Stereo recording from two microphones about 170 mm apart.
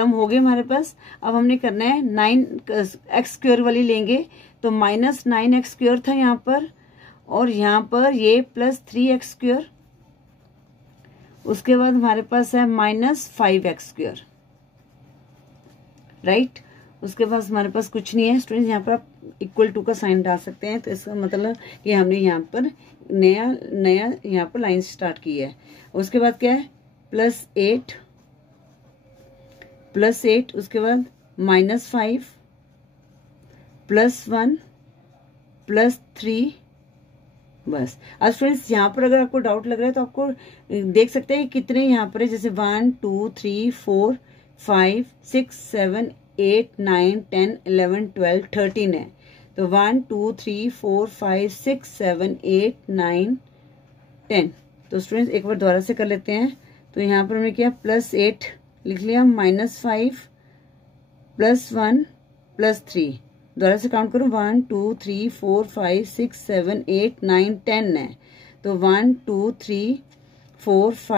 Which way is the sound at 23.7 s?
35° left (ahead or behind).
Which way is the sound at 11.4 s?
45° left (ahead or behind).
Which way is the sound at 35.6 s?
35° left (ahead or behind).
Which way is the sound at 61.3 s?
30° left (ahead or behind).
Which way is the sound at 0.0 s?
40° left (ahead or behind).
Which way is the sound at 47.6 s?
40° left (ahead or behind).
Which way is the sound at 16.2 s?
45° left (ahead or behind).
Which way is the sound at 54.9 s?
30° left (ahead or behind).